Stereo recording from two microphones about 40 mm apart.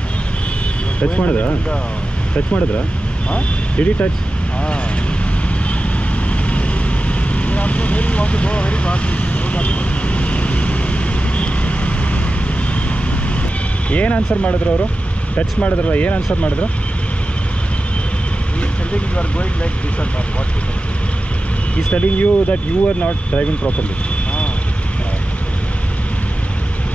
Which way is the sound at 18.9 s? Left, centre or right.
Left.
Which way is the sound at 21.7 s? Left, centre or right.
Left.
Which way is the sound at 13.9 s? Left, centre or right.
Left.